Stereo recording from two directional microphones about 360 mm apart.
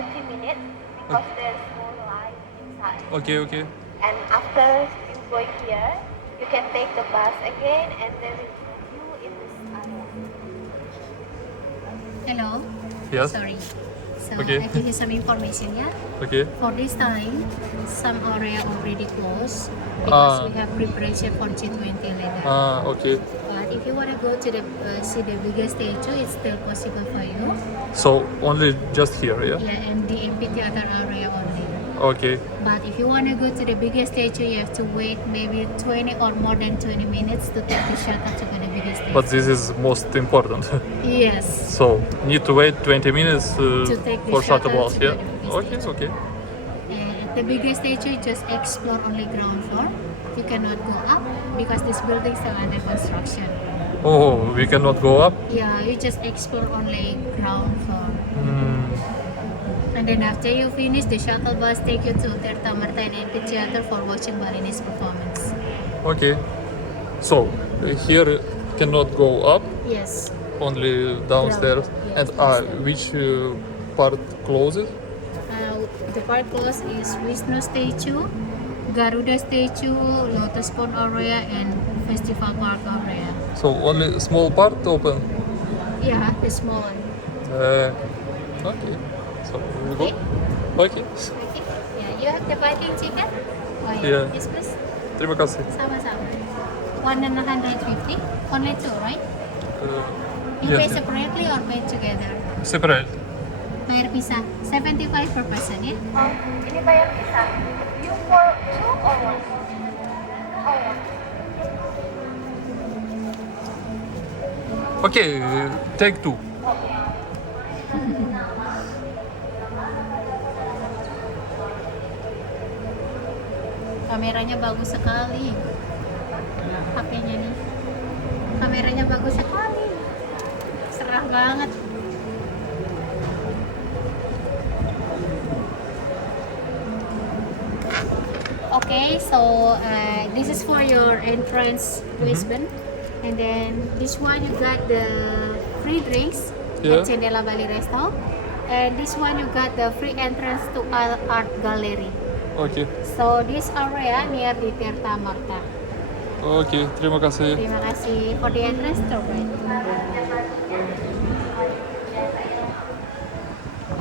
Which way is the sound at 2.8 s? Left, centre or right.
Right.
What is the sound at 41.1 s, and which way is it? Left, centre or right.
A woman's voice, left.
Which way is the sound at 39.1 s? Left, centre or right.
Centre.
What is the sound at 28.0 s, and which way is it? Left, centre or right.
Speech, centre.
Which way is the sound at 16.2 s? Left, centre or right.
Centre.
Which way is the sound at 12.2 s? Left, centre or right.
Left.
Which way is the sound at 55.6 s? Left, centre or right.
Left.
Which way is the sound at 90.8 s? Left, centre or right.
Centre.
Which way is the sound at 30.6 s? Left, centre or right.
Left.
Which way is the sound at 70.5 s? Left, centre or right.
Centre.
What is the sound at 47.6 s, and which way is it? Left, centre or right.
Speech, left.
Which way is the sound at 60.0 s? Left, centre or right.
Left.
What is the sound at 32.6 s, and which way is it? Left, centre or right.
A woman's voice, left.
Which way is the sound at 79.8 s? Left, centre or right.
Left.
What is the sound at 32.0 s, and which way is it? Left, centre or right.
Speech, centre.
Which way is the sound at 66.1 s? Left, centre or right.
Centre.